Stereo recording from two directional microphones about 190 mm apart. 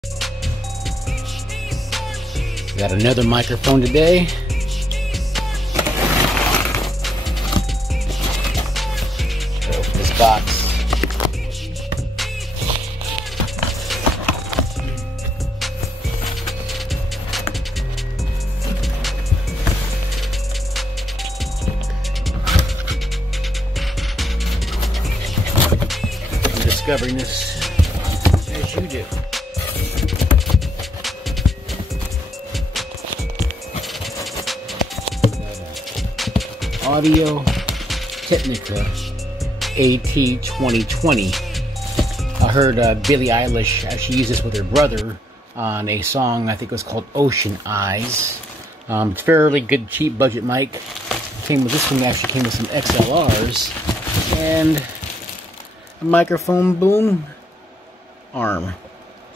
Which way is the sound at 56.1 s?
10° left (ahead or behind).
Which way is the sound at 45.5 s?
15° right (ahead or behind).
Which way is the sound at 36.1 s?
Centre (ahead or behind).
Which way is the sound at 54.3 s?
30° left (ahead or behind).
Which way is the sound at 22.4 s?
Centre (ahead or behind).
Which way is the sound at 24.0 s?
Centre (ahead or behind).